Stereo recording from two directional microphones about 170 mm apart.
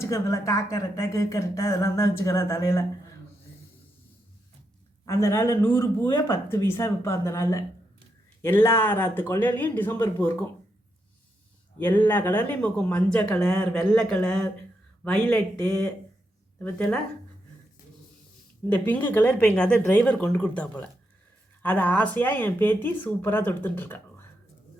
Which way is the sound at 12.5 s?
5° left (ahead or behind).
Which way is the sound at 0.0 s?
20° left (ahead or behind).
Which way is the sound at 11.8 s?
10° left (ahead or behind).